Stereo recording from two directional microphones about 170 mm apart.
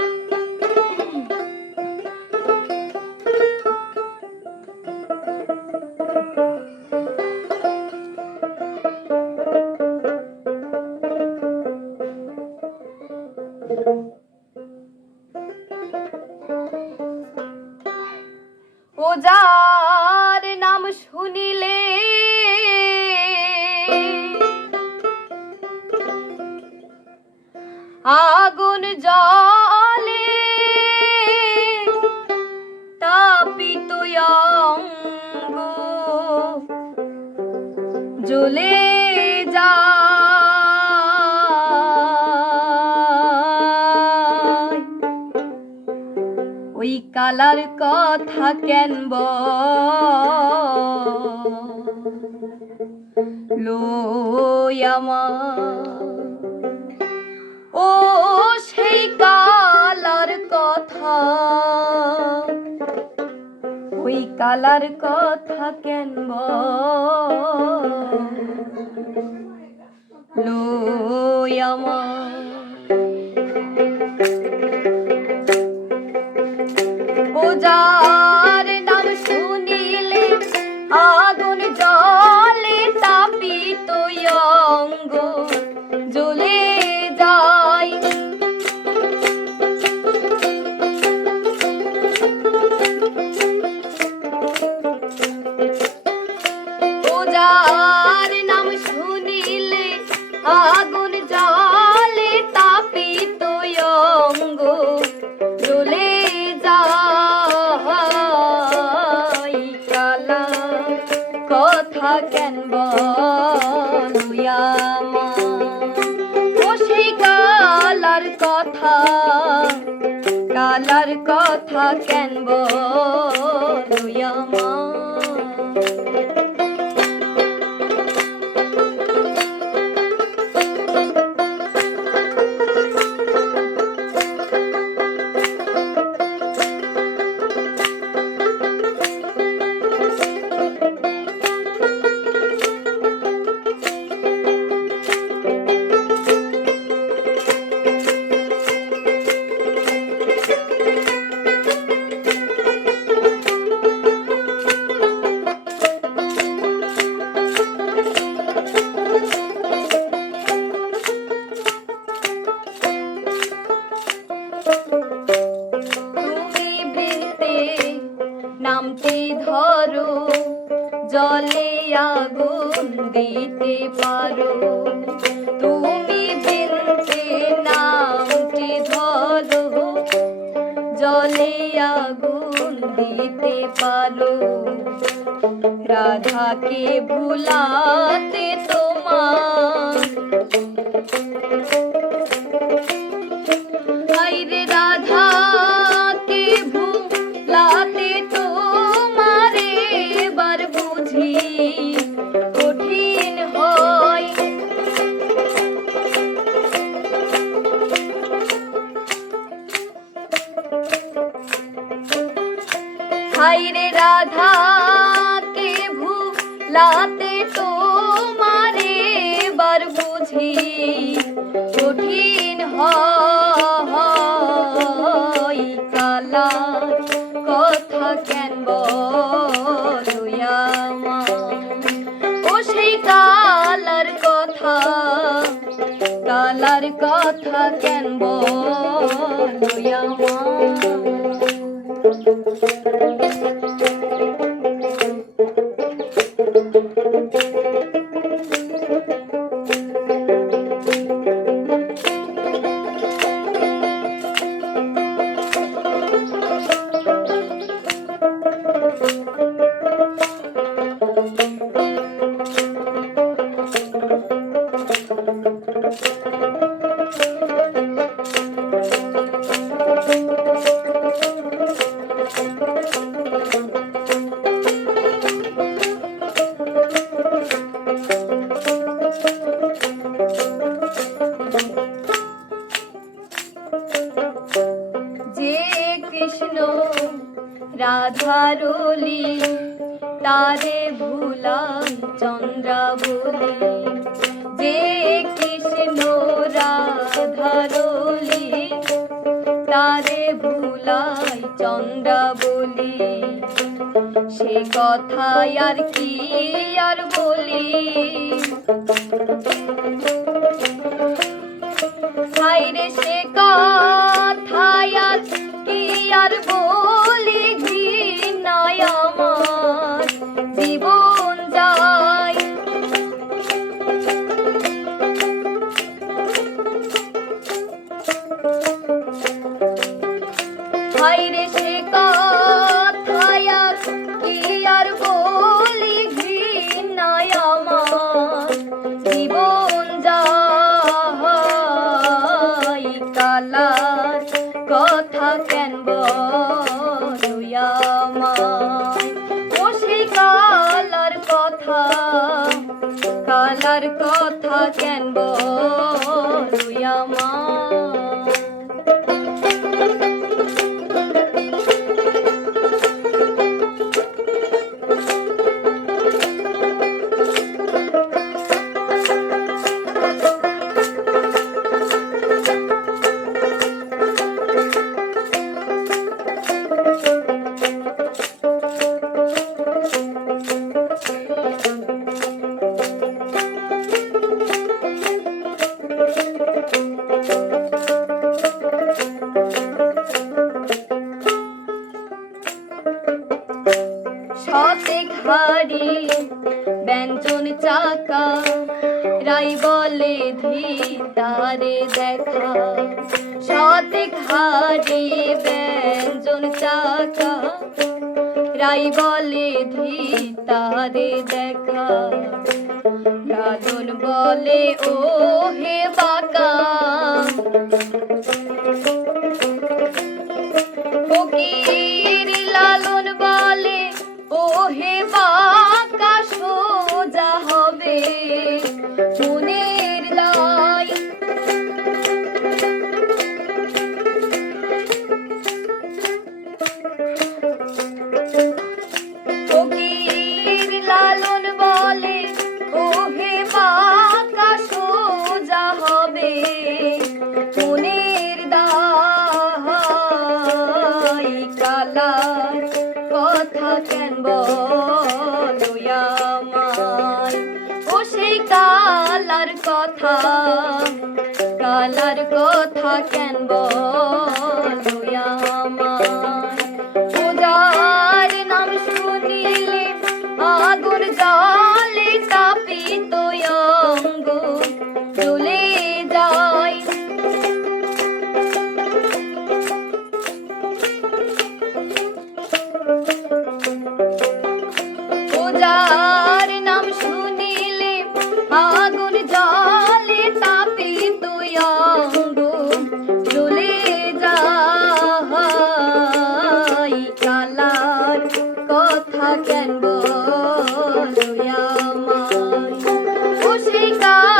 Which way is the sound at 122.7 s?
Centre (ahead or behind).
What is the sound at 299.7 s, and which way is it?
Music, 10° left (ahead or behind).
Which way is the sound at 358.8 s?
30° right (ahead or behind).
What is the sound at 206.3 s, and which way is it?
Music, 40° right (ahead or behind).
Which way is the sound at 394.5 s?
10° left (ahead or behind).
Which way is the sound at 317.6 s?
10° left (ahead or behind).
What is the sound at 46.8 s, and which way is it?
Music, 10° left (ahead or behind).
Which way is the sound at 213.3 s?
Centre (ahead or behind).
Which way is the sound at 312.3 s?
10° left (ahead or behind).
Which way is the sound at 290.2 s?
10° left (ahead or behind).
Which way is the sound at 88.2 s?
30° right (ahead or behind).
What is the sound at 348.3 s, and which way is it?
Music, 10° left (ahead or behind).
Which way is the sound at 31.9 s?
35° right (ahead or behind).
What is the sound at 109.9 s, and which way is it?
Music, 5° right (ahead or behind).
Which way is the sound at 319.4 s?
10° left (ahead or behind).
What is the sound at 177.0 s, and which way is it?
Music, 5° left (ahead or behind).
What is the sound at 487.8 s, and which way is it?
Music, centre (ahead or behind).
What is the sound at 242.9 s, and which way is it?
Banjo, 30° right (ahead or behind).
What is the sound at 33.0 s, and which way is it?
Music, 10° left (ahead or behind).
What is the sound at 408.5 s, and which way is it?
Music, centre (ahead or behind).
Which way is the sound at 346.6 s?
5° left (ahead or behind).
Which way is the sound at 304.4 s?
5° left (ahead or behind).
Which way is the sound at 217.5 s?
5° left (ahead or behind).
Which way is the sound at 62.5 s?
30° right (ahead or behind).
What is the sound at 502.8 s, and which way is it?
Music, 25° right (ahead or behind).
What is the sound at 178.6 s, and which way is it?
Hands, 5° left (ahead or behind).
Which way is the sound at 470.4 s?
Centre (ahead or behind).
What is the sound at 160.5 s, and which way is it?
Music, 30° right (ahead or behind).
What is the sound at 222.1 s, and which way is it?
Singing, centre (ahead or behind).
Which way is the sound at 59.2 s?
10° left (ahead or behind).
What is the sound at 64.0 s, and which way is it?
Music, 15° left (ahead or behind).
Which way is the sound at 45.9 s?
30° right (ahead or behind).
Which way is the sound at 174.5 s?
35° right (ahead or behind).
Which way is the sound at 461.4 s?
10° right (ahead or behind).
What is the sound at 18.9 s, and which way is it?
Female singing, 10° left (ahead or behind).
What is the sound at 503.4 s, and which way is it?
Music, 10° left (ahead or behind).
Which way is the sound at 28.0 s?
5° left (ahead or behind).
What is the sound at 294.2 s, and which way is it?
Music, centre (ahead or behind).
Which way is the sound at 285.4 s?
15° left (ahead or behind).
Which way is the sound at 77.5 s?
15° right (ahead or behind).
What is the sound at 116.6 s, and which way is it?
Child singing, 5° right (ahead or behind).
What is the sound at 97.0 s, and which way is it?
Music, 5° left (ahead or behind).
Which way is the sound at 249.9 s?
30° right (ahead or behind).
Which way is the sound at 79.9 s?
15° right (ahead or behind).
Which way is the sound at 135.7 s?
20° right (ahead or behind).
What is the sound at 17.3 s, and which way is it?
Music, 30° right (ahead or behind).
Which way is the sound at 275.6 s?
30° right (ahead or behind).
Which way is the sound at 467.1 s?
10° left (ahead or behind).